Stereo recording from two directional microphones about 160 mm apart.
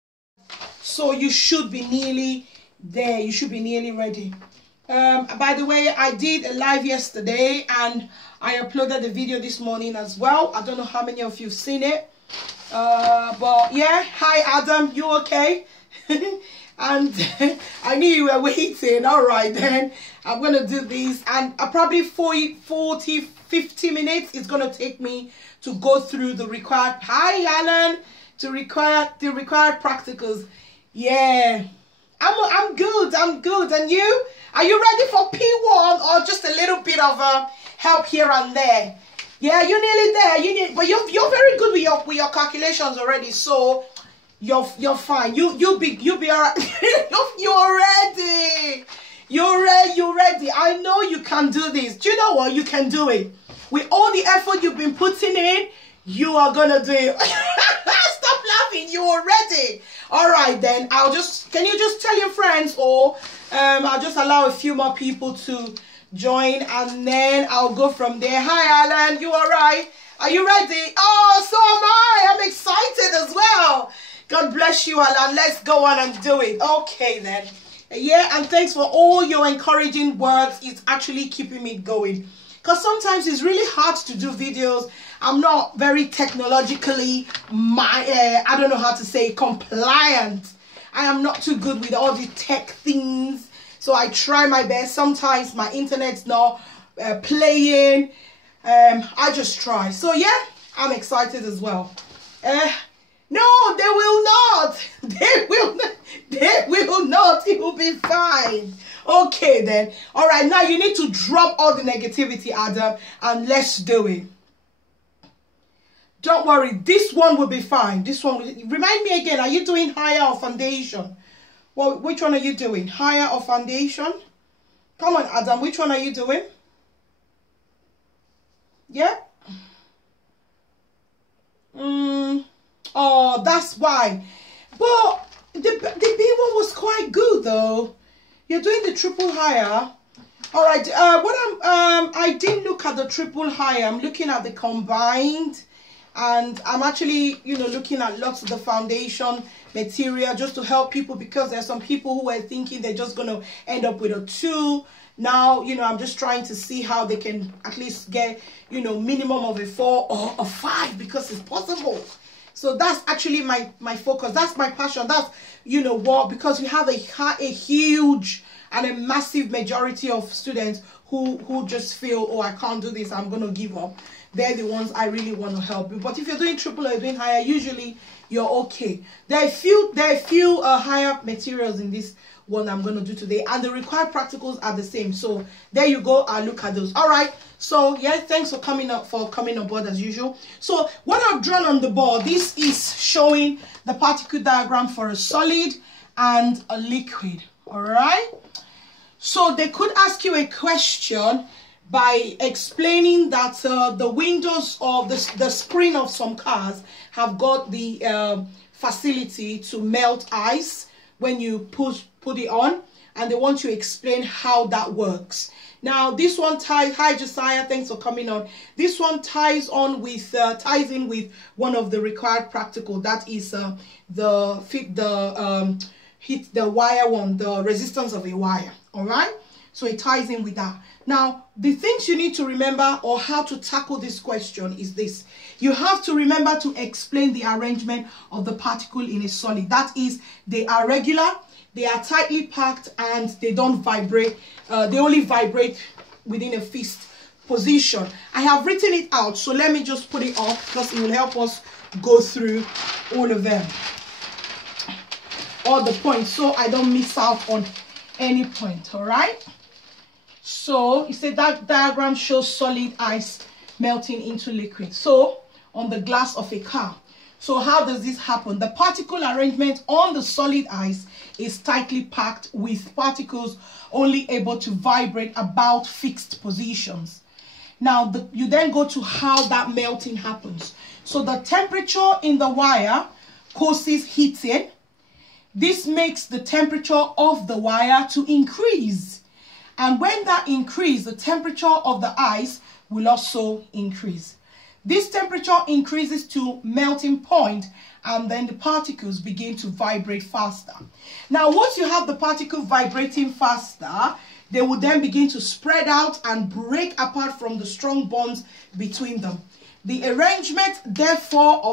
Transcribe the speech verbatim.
So you should be nearly there. You should be nearly ready. Um, by the way, I did a live yesterday and I uploaded the video this morning as well. I don't know how many of you have seen it. Uh, but yeah, hi Adam, you okay? And I knew you were waiting. All right, then I'm going to do this. And uh, probably forty, fifty minutes it's going to take me to go through the required, hi Alan, to require the required practicals. Yeah, I'm, I'm good, I'm good. And you? Are you ready for P one or just a little bit of uh, help here and there? Yeah, you're nearly there. You need, but you're, you're very good with your, with your calculations already. So You're you're fine. You you'll be you'll be alright. You're ready. You're ready. You're ready. I know you can do this. Do you know what? You can do it. With all the effort you've been putting in, you are gonna do it. Stop laughing. You're ready. All right then. I'll just. Can you just tell your friends, or um, I'll just allow a few more people to join, and then I'll go from there. Hi Alan. You alright? Are you ready? Oh, so am I. I'm excited as well. God bless you, Alan. Let's go on and do it. Okay, then. Yeah, and thanks for all your encouraging words. It's actually keeping me going. Because sometimes it's really hard to do videos. I'm not very technologically, my, uh, I don't know how to say, compliant. I am not too good with all the tech things. So I try my best. Sometimes my internet's not uh, playing. Um, I just try. So, yeah, I'm excited as well. Uh, No, they will not. They will not. They will not. It will be fine. Okay, then. All right, now you need to drop all the negativity, Adam, and let's do it. Don't worry. This one will be fine. This one. Will, remind me again, are you doing higher or foundation? Well, which one are you doing? Higher or foundation? Come on, Adam. Which one are you doing? Yeah? Mm. Oh, that's why. But the, the B one was quite good, though. You're doing the triple higher. All right. Uh, what I'm, um, I didn't look at the triple higher. I'm looking at the combined. And I'm actually, you know, looking at lots of the foundation material just to help people, because there's some people who are thinking they're just going to end up with a two. Now, you know, I'm just trying to see how they can at least get, you know, minimum of a four or a five, because it's possible. So that's actually my, my focus. That's my passion. That's, you know what, because we have a, a huge and a massive majority of students who, who just feel, oh, I can't do this, I'm going to give up. they're the ones I really want to help you. But if you're doing triple or you're doing higher, usually you're okay. There are a few, there are a few uh, higher materials in this one I'm going to do today, and the required practicals are the same. So there you go. I'll look at those. All right. So yeah, thanks for coming up for coming on board as usual. So what I've drawn on the board, this is showing the particle diagram for a solid and a liquid. All right. So they could ask you a question by explaining that uh, the windows of the, the screen of some cars have got the uh, facility to melt ice when you put put it on, and they want to explain how that works. Now this one ties, hi Josiah, thanks for coming on. This one ties on with uh, ties in with one of the required practical, that is uh, the fit the um hit the wire one, the resistance of a wire. All right, so it ties in with that. Now the things you need to remember, or how to tackle this question, is this: you have to remember to explain the arrangement of the particle in a solid. That is, they are regular, they are tightly packed, and they don't vibrate. Uh, they only vibrate within a fixed position. I have written it out, so let me just put it up because it will help us go through all of them, all the points, so I don't miss out on any point. All right. So you said that diagram shows solid ice melting into liquid, so on the glass of a car. So how does this happen? The particle arrangement on the solid ice is tightly packed, with particles only able to vibrate about fixed positions. Now the, you then go to how that melting happens. So the temperature in the wire causes heating. This makes the temperature of the wire to increase. And when that increases, the temperature of the ice will also increase. This temperature increases to melting point, and then the particles begin to vibrate faster. Now, once you have the particle vibrating faster, they will then begin to spread out and break apart from the strong bonds between them. The arrangement, therefore, of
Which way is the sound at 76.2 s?
20° left (ahead or behind).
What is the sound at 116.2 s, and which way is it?
Speech, 15° left (ahead or behind).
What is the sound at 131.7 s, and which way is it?
Speech, 15° left (ahead or behind).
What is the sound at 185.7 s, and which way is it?
Speech, 15° left (ahead or behind).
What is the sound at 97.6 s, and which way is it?
Speech, 15° left (ahead or behind).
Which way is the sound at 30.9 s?
10° left (ahead or behind).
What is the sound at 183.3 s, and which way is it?
Speech, 15° left (ahead or behind).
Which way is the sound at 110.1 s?
20° left (ahead or behind).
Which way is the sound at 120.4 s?
20° left (ahead or behind).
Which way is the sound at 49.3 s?
10° left (ahead or behind).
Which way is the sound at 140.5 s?
20° left (ahead or behind).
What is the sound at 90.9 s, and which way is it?
Speech, 15° left (ahead or behind).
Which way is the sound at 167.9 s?
15° left (ahead or behind).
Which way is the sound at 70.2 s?
10° left (ahead or behind).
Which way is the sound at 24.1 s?
10° left (ahead or behind).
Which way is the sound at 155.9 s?
20° left (ahead or behind).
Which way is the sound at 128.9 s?
15° left (ahead or behind).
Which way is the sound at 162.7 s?
15° left (ahead or behind).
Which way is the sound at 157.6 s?
20° left (ahead or behind).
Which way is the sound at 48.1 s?
15° left (ahead or behind).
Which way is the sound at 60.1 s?
15° left (ahead or behind).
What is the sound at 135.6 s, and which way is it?
Speech, 20° left (ahead or behind).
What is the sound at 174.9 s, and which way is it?
Speech, 15° left (ahead or behind).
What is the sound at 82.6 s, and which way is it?
Speech, 15° left (ahead or behind).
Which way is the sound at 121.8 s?
15° left (ahead or behind).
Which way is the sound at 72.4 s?
15° left (ahead or behind).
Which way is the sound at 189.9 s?
20° left (ahead or behind).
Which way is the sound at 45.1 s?
15° left (ahead or behind).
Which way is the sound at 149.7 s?
20° left (ahead or behind).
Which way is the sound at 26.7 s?
15° left (ahead or behind).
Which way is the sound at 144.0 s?
20° left (ahead or behind).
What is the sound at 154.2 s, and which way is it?
Speech, 20° left (ahead or behind).